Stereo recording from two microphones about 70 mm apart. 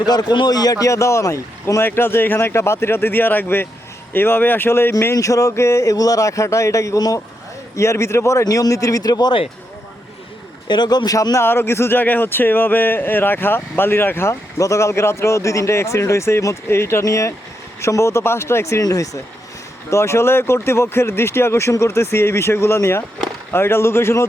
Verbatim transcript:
সরকার কোনো ইয়া টিয়া দেওয়া নাই, কোনো একটা যে এখানে একটা বাতি টাতি দিয়ে রাখবে এভাবে আসলে মেইন সড়কে এগুলা রাখাটা এটা কি কোনো ইয়ার ভিতরে পড়ে, নিয়ম নীতির ভিতরে পড়ে? এরকম সামনে আরও কিছু জায়গায় হচ্ছে এভাবে রাখা, বালি রাখা। গতকালকে রাত্রেও দুই তিনটা অ্যাক্সিডেন্ট হয়েছে, এইটা নিয়ে সম্ভবত পাঁচটা অ্যাক্সিডেন্ট হয়েছে। তো আসলে কর্তৃপক্ষের দৃষ্টি আকর্ষণ করতেছি এই বিষয়গুলো নিয়ে। আর এটা লোকেশন হচ্ছে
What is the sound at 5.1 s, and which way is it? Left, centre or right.
Speech, left.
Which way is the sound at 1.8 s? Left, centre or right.
Left.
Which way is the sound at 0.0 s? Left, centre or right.
Left.